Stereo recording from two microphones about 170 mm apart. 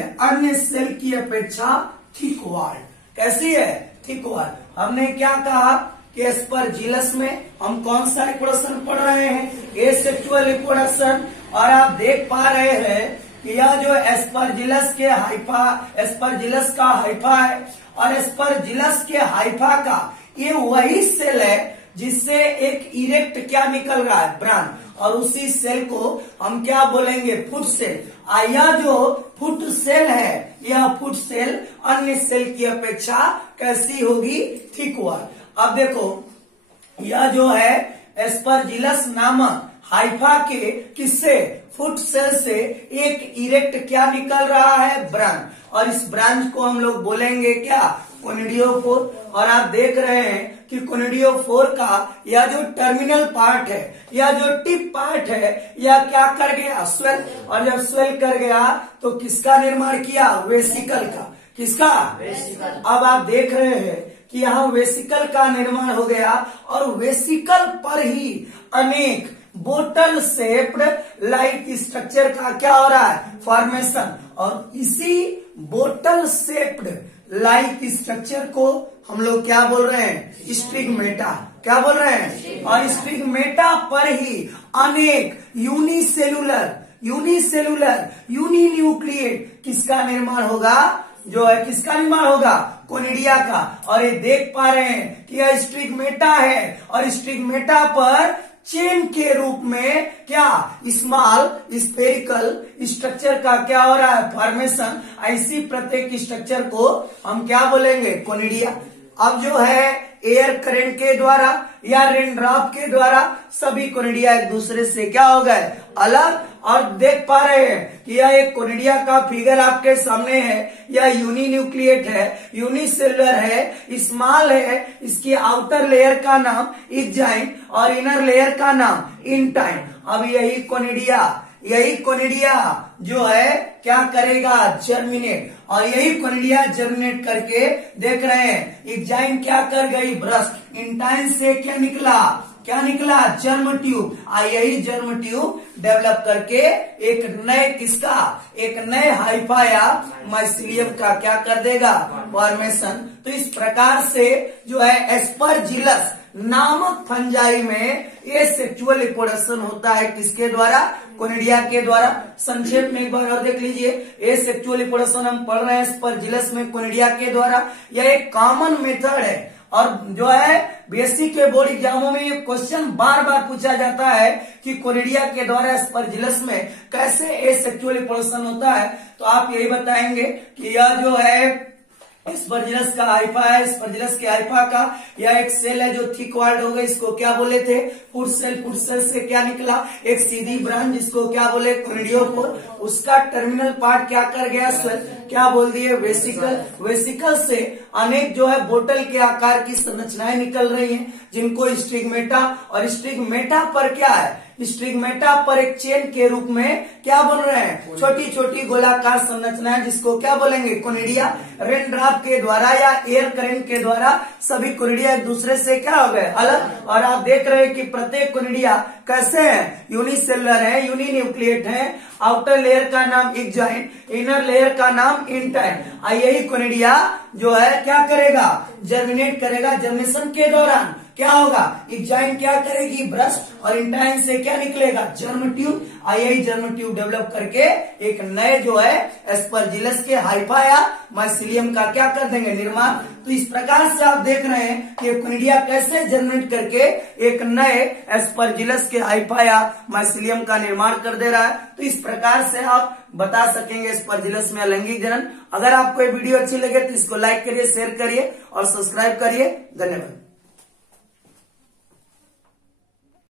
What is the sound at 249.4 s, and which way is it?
A man's voice, 10° right (ahead or behind).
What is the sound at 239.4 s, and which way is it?
Speech, 25° left (ahead or behind).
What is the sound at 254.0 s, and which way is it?
A man's voice, 15° right (ahead or behind).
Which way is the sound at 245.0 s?
30° left (ahead or behind).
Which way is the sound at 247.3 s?
10° left (ahead or behind).